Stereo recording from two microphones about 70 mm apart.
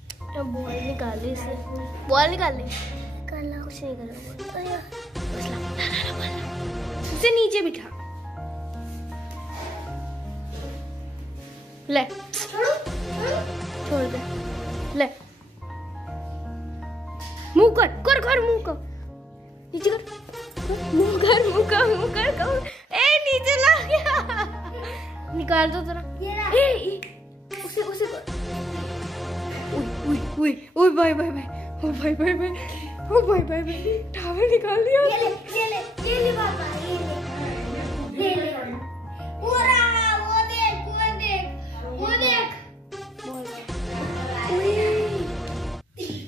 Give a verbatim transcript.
ball निकाली इससे, ball निकाली, निकाला, कुछ नहीं करेगा, इसे नीचे बिठा, ले छोड़ दे, ले मुंह कर कर कर मुंह कर, नीचे कर, मुंह कर मुंह कर मुंह कर, कर ए नीचे लग गया, निकाल दो जरा, ए उसे उसे उई उई उई उई बाय बाय बाय, ओ बाय बाय बाय, ओ बाय बाय बाय, टावल निकाल दिया, ये ले ये ले ये ले बाबा, ये ले ये ले, पूरा वो देख वो देख वो देख,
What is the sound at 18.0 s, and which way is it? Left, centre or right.
A woman's voice, centre.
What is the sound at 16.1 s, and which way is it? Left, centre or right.
Music, centre.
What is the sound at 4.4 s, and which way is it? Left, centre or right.
Music, centre.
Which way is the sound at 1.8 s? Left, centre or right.
Centre.